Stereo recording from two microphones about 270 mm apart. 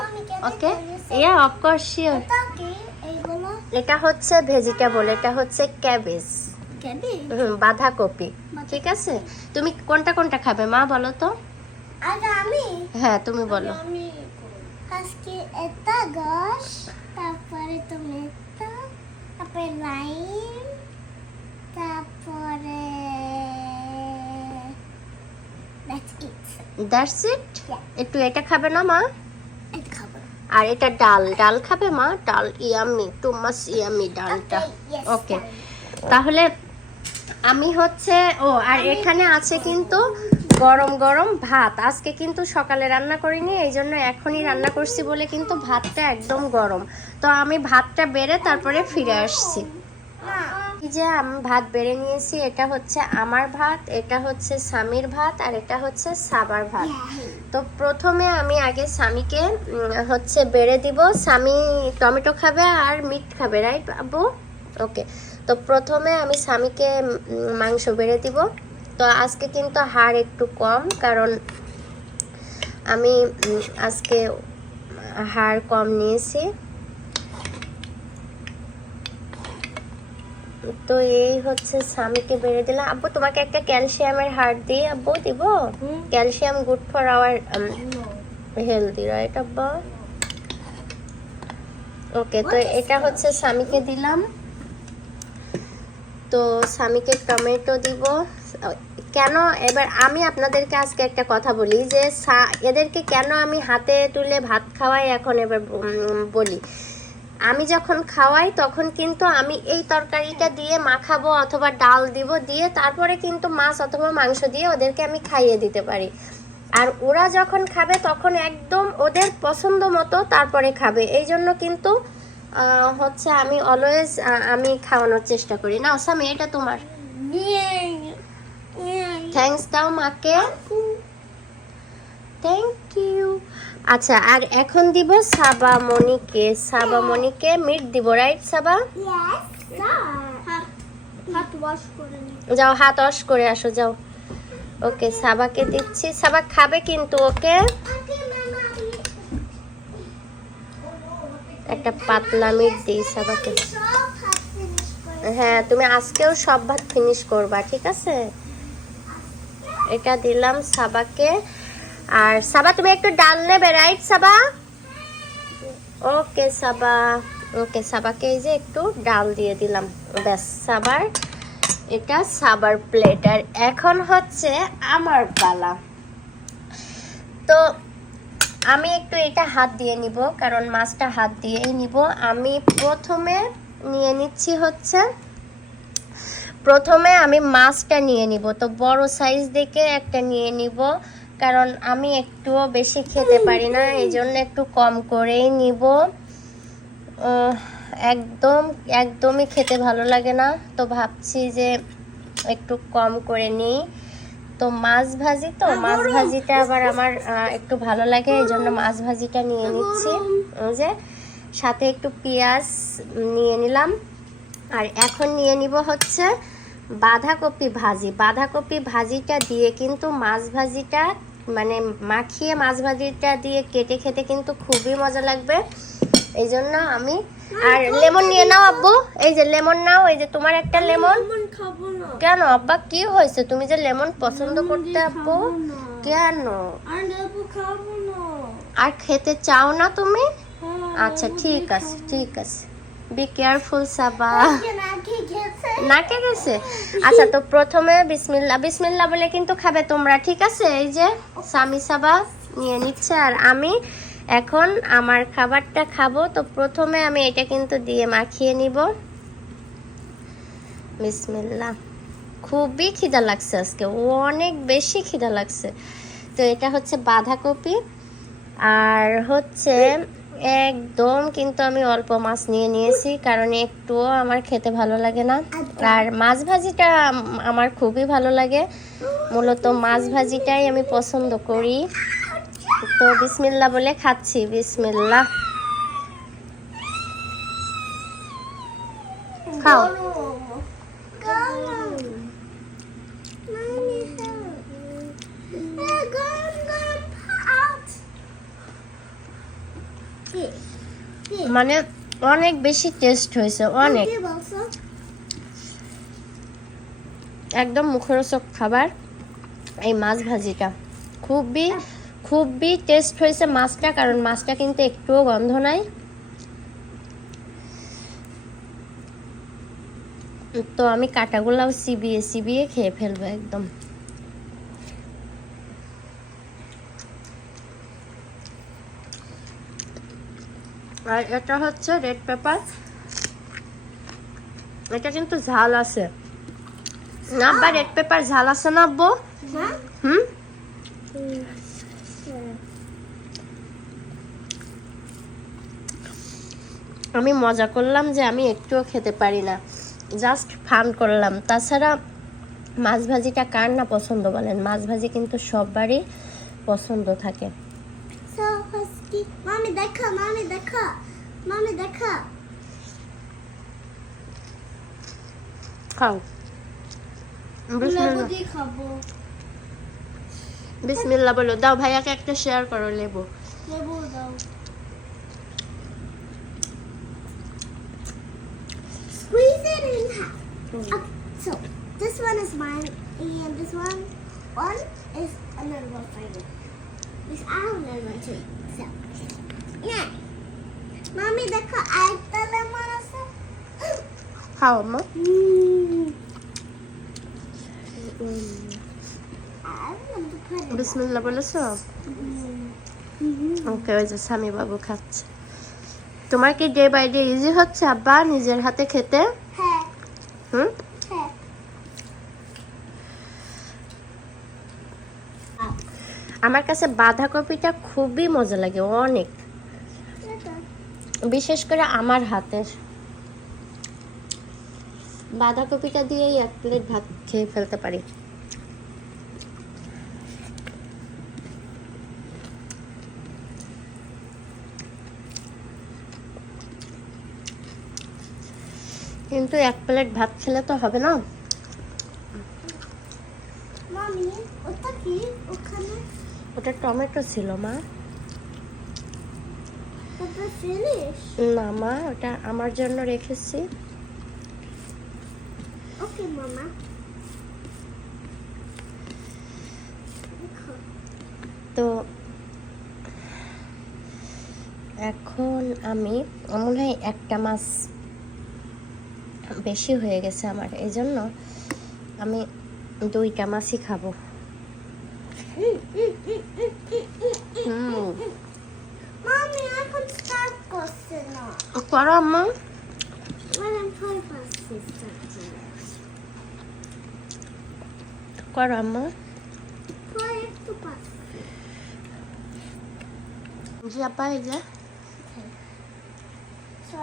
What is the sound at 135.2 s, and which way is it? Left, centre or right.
Speech, centre.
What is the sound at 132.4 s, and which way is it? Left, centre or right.
Speech, centre.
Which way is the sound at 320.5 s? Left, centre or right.
Centre.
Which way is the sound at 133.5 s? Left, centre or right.
Centre.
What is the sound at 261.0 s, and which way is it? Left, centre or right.
A woman's voice, centre.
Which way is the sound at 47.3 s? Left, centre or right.
Centre.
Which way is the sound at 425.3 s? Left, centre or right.
Right.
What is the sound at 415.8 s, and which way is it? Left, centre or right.
A woman's voice, centre.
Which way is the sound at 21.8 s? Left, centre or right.
Centre.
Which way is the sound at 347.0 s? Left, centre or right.
Centre.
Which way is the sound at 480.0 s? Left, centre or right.
Centre.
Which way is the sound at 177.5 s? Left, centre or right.
Centre.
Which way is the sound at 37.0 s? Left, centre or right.
Centre.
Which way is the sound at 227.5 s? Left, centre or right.
Centre.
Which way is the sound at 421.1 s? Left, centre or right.
Centre.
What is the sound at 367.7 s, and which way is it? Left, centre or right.
Speech, centre.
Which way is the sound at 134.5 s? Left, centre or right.
Right.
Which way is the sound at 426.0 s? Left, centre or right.
Right.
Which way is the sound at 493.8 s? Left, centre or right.
Centre.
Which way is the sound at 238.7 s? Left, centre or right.
Centre.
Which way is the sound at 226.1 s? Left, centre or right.
Centre.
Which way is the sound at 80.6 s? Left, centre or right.
Centre.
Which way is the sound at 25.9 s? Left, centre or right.
Centre.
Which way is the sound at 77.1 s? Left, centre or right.
Centre.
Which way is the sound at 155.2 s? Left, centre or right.
Centre.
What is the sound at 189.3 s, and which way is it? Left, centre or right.
A woman's voice, centre.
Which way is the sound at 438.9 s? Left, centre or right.
Centre.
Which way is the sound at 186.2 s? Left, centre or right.
Centre.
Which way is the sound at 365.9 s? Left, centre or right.
Centre.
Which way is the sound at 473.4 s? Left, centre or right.
Centre.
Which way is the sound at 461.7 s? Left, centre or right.
Centre.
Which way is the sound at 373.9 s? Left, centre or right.
Centre.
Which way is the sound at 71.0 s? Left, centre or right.
Centre.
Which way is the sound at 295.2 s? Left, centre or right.
Centre.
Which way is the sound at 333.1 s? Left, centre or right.
Centre.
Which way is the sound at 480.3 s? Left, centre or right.
Centre.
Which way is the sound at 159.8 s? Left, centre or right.
Centre.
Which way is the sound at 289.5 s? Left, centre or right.
Centre.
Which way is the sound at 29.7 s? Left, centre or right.
Centre.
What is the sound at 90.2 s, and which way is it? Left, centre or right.
Dishes, centre.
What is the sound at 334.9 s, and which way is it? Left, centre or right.
A woman's voice, centre.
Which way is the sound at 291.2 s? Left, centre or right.
Centre.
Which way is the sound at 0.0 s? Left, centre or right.
Centre.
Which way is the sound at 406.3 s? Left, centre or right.
Centre.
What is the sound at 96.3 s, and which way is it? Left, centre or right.
A woman's voice, centre.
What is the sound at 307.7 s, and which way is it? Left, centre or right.
A woman's voice, centre.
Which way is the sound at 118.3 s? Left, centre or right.
Centre.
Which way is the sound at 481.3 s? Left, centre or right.
Centre.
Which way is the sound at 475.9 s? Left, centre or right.
Centre.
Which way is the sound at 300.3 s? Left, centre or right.
Centre.